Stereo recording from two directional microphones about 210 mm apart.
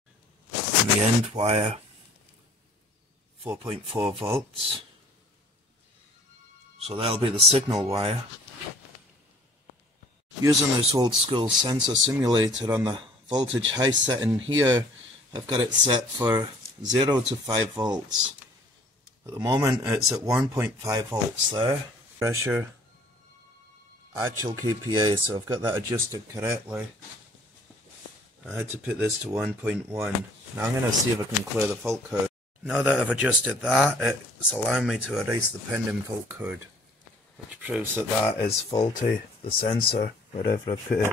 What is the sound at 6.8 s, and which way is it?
Speech, 30° right (ahead or behind).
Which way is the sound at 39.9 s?
40° left (ahead or behind).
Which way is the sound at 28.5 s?
10° right (ahead or behind).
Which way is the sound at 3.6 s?
25° right (ahead or behind).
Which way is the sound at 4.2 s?
10° right (ahead or behind).